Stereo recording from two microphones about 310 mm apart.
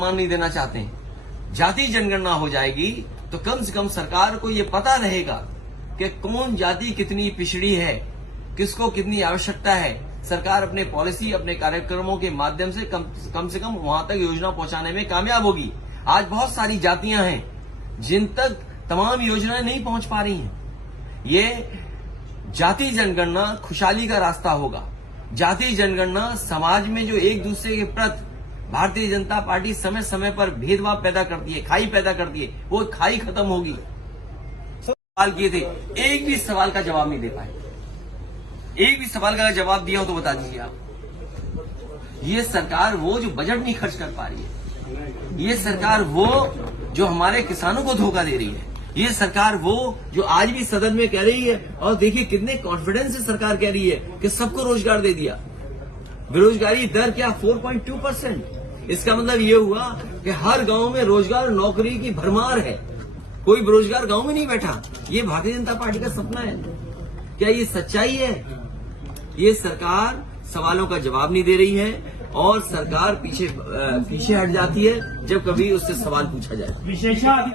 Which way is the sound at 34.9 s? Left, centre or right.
Left.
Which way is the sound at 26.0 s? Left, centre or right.
Centre.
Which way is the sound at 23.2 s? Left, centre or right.
Centre.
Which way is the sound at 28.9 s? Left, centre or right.
Centre.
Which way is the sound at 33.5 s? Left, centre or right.
Centre.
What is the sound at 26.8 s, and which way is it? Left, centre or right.
A man's voice, left.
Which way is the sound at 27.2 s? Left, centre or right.
Centre.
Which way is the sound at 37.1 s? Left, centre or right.
Left.